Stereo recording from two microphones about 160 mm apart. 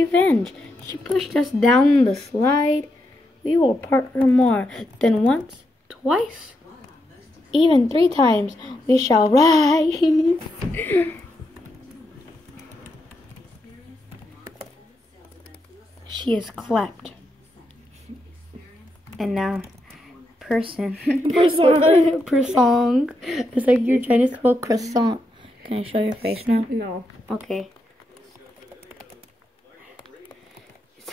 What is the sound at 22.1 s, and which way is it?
A woman's voice, 5° right (ahead or behind).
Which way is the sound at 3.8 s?
15° left (ahead or behind).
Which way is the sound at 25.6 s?
35° right (ahead or behind).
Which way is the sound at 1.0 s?
Centre (ahead or behind).